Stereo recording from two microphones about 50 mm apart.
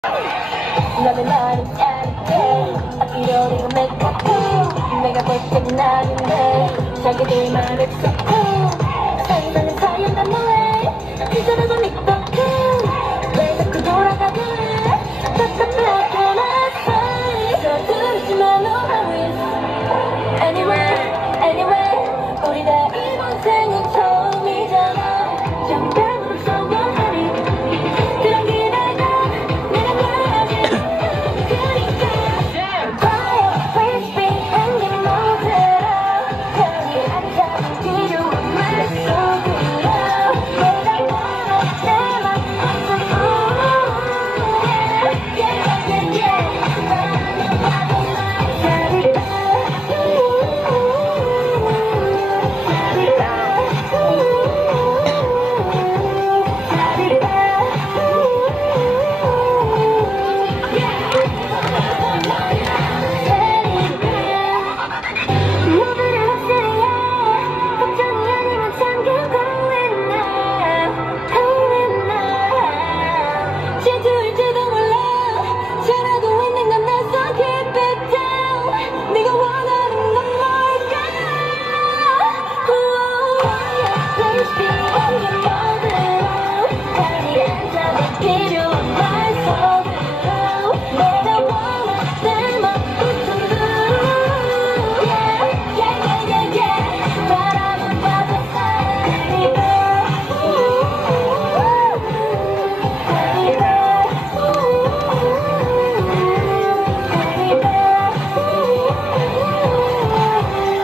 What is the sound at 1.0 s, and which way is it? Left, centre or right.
Music, centre.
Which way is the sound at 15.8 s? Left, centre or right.
Centre.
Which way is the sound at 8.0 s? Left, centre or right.
Right.